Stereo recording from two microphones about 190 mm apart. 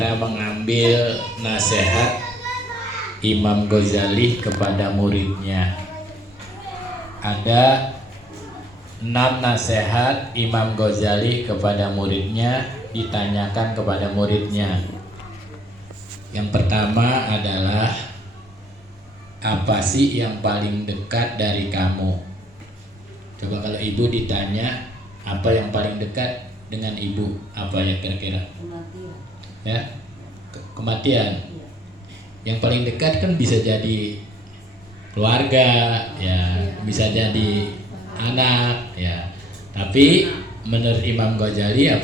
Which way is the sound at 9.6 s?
15° left (ahead or behind).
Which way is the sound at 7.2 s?
15° left (ahead or behind).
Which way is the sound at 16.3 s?
45° right (ahead or behind).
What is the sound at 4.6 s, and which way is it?
Speech, 15° left (ahead or behind).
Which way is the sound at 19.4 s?
60° right (ahead or behind).